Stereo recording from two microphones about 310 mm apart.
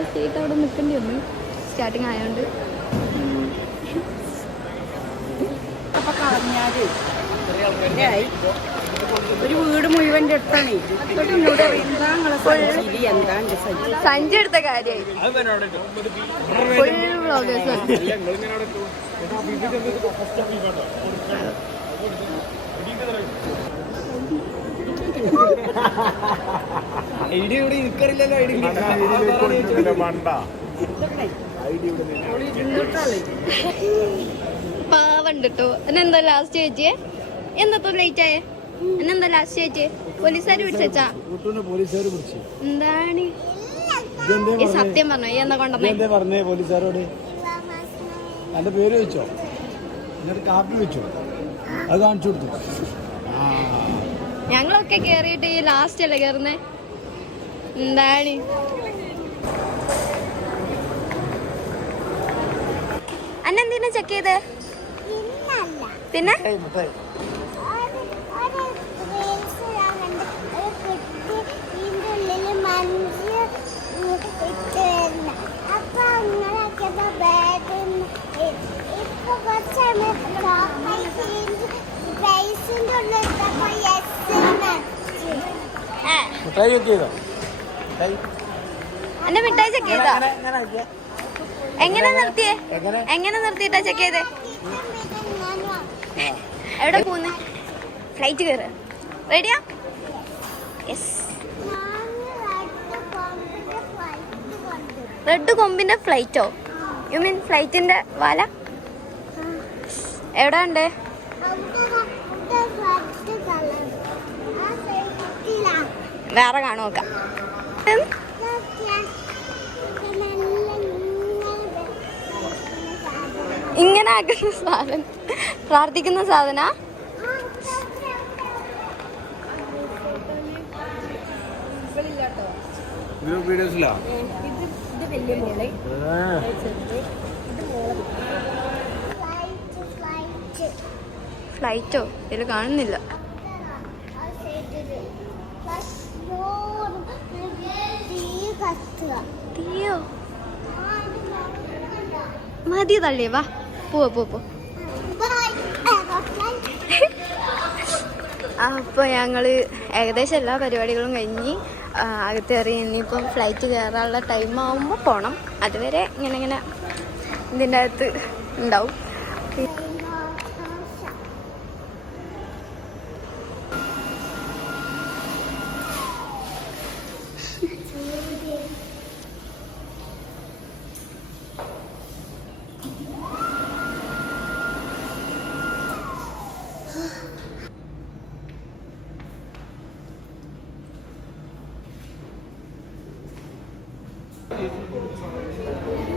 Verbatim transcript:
State അവിടെ നിൽക്കേണ്ടി വന്നു സ്റ്റാർട്ടിങ് ആയതുകൊണ്ട്. അപ്പം കളഞ്ഞാൽ ഒരു വീട് മുഴുവൻ എടുത്താണ്. സഞ്ചി എടുത്ത കാര്യമായി ഐഡിയ ഇവിടെ ഇരിക്കറില്ലല്ലോ. പാവണ്ട് കേട്ടോ. എന്നെന്താ ലാസ്റ്റ് ചേച്ചിയെ എന്നപ്പോ ലേറ്റ് ആയേ? എന്നെന്താ ലാസ്റ്റ് ചേച്ചി പോലീസുകാര് പിടിച്ചാ എന്താണ് സത്യം പറഞ്ഞോ? ഈ എന്താ കൊണ്ടുവന്നേ പോലീസുകാരോട്? എന്റെ പേര് വെച്ചോ, എന്നിട്ട് കാപ്പി വെച്ചോ, അത് കാണിച്ചു കൊടുത്തു. ഞങ്ങളൊക്കെ കേറിയിട്ട് ഈ ലാസ്റ്റ് അല്ലേ കേറുന്നേ? എന്താണ് അന്നെന്തിനാ ചെക്ക് ചെയ്ത്? പിന്നെ എന്റെ മിഠായി ചെക്ക് ചെയ്താ? എങ്ങനെ നിർത്തിയേ? എങ്ങനെ നിർത്തിയിട്ടാ ചെക്ക് ചെയ്തേ? എവിടെ പോകുന്നേ? ഫ്ലൈറ്റ് കയറ. റെഡിയാ? യെസ്. റെഡ് കൊമ്പിന്റെ ഫ്ലൈറ്റോ? യു മീൻ ഫ്ലൈറ്റിന്റെ വാല? എവിടെ ഉണ്ട്? വേറെ കാണു നോക്കാം. ഇങ്ങനെ ആക്കുന്ന സാധനം പ്രാർത്ഥിക്കുന്ന സാധന. ഫ്ലൈറ്റോ? ഇതിൽ കാണുന്നില്ല. തീയോ? മതി തള്ളി. വാ പോവാ പോ പോ. അപ്പോൾ ഞങ്ങൾ ഏകദേശം എല്ലാ പരിപാടികളും കഴിഞ്ഞ് അകത്തേറി. ഇനിയിപ്പം ഫ്ലൈറ്റ് കയറാനുള്ള ടൈം ആകുമ്പോൾ പോകണം. അതുവരെ ഇങ്ങനെ ഇങ്ങനെ ഇതിൻ്റെ അകത്ത് ഉണ്ടാവും.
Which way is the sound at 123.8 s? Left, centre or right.
Centre.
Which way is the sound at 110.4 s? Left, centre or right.
Centre.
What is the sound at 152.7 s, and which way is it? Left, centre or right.
A woman's voice, centre.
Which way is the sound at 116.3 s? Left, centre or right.
Centre.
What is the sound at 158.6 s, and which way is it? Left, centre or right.
A woman's voice, centre.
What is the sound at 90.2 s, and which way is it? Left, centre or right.
A woman's voice, centre.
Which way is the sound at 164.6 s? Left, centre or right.
Centre.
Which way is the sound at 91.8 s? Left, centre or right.
Centre.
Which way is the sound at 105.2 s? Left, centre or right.
Centre.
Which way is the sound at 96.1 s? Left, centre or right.
Centre.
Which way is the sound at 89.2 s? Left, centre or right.
Centre.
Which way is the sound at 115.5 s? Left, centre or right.
Centre.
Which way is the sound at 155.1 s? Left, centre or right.
Centre.